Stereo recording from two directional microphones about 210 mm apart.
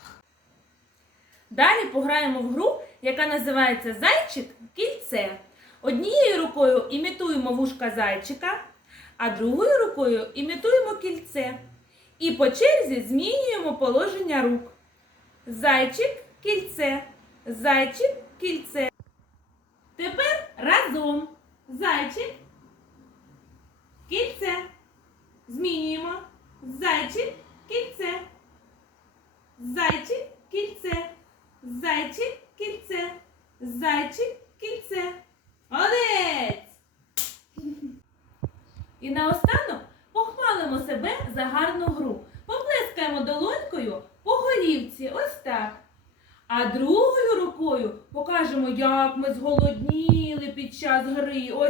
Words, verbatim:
Далі пограємо в гру, яка називається «Зайчик-кільце». Однією рукою імітуємо вушка зайчика, а другою рукою імітуємо кільце. І по черзі змінюємо положення рук. Зайчик-кільце, зайчик-кільце. Тепер разом. Зайчик, кільце. Змінюємо. Зайчик, кільце. Зайчик, кільце. Зайчик, кільце. Зайчик, кільце. Молодець! І наостанок похвалимо себе за гарну гру. Поплескаємо долонькою по голівці, ось так. А другою рукою покажемо, як ми зголодніли під час гри. Ось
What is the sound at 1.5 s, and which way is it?
A woman's voice, 5° left (ahead or behind).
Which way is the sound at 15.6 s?
Centre (ahead or behind).